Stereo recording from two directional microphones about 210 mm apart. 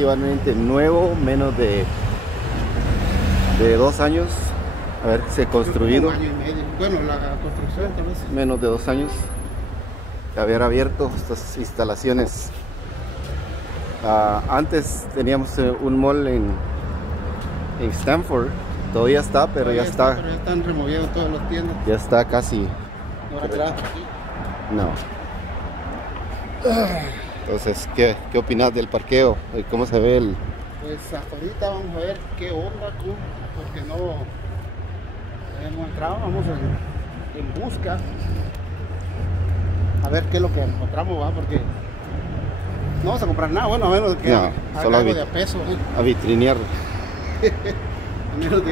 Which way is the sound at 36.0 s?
10° right (ahead or behind).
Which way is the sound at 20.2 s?
60° right (ahead or behind).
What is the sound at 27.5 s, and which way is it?
Speech, 35° right (ahead or behind).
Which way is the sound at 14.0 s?
15° right (ahead or behind).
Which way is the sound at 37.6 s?
15° right (ahead or behind).